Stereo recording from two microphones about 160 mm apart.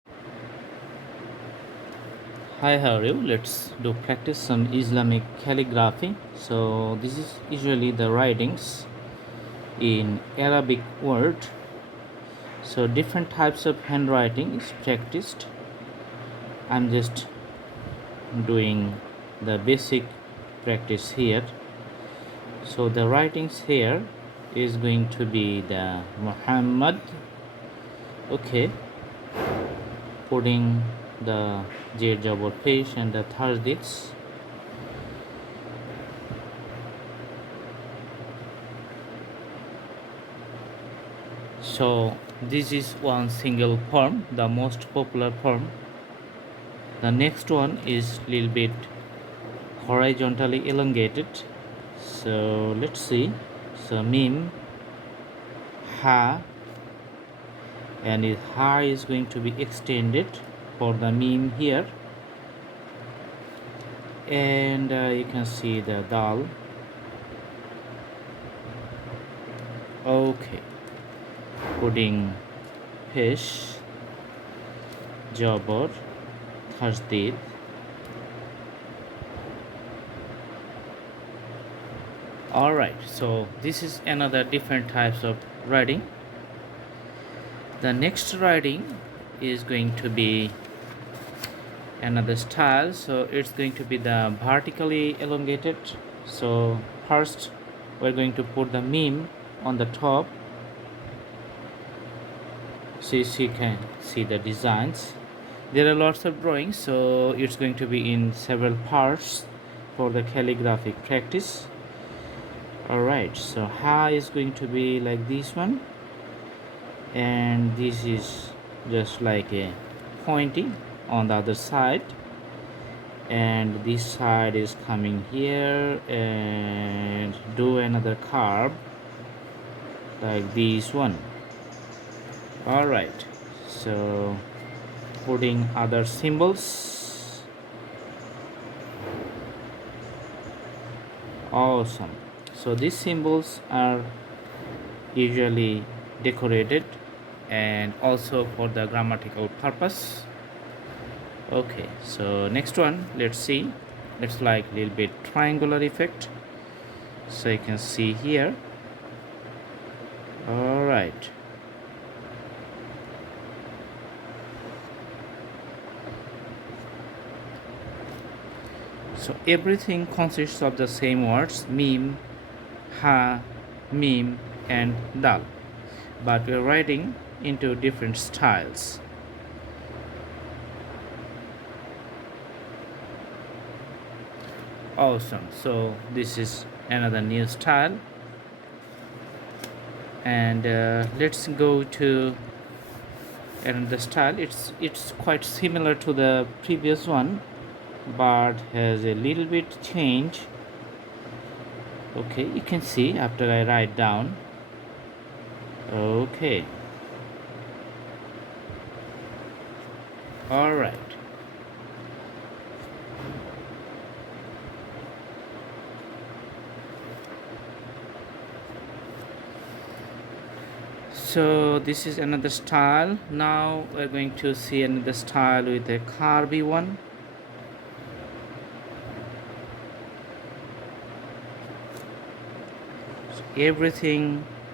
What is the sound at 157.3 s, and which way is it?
Speech, 60° right (ahead or behind).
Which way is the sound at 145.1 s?
40° right (ahead or behind).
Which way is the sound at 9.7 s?
35° right (ahead or behind).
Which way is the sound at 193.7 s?
60° right (ahead or behind).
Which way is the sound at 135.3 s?
40° right (ahead or behind).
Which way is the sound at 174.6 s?
75° right (ahead or behind).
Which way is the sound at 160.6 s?
60° right (ahead or behind).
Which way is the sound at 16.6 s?
35° right (ahead or behind).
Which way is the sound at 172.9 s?
65° right (ahead or behind).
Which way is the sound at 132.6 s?
55° right (ahead or behind).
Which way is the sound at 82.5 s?
50° right (ahead or behind).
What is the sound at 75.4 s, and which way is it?
Speech, 45° right (ahead or behind).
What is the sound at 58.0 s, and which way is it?
Speech, 40° right (ahead or behind).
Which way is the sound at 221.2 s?
65° right (ahead or behind).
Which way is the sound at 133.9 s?
40° right (ahead or behind).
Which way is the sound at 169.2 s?
60° right (ahead or behind).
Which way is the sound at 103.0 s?
35° right (ahead or behind).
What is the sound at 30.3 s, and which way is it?
Speech, 35° right (ahead or behind).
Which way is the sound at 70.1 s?
50° right (ahead or behind).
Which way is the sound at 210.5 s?
60° right (ahead or behind).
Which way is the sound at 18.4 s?
35° right (ahead or behind).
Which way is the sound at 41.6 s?
45° right (ahead or behind).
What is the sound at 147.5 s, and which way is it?
Speech, 65° right (ahead or behind).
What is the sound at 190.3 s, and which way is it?
Speech, 70° right (ahead or behind).